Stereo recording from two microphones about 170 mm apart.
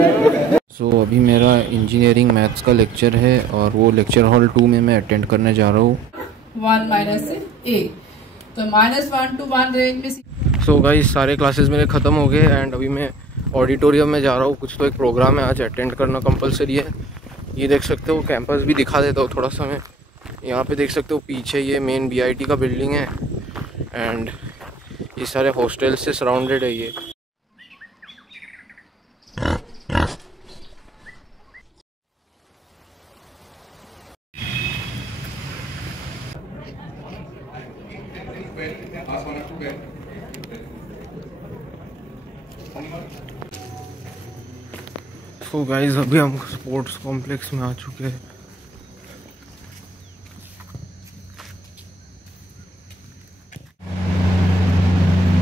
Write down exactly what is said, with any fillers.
सो so, अभी मेरा engineering maths का लेक्चर है और वो लेक्चर हॉल टू में मैं अटेंड करने जा रहा हूँ। वन माइनस ए तो minus one two one range में। सो गाइस सारे क्लासेस मेरे ख़त्म हो गए एंड अभी मैं ऑडिटोरियम में जा रहा हूँ। कुछ तो एक प्रोग्राम है आज, अटेंड करना कंपलसरी है। ये देख सकते हो, कैंपस भी दिखा देता हूँ थोड़ा सा मैं। यहाँ पे देख सकते हो पीछे ये मेन बी आई टी का बिल्डिंग है एंड ये सारे हॉस्टल से सराउंडेड है ये। तो गाइस अभी हम स्पोर्ट्स कॉम्प्लेक्स में आ चुके हैं।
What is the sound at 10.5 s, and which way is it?
Speech, 5° left (ahead or behind).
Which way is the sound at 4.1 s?
75° right (ahead or behind).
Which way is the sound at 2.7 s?
75° right (ahead or behind).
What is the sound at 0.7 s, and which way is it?
Speech, 65° right (ahead or behind).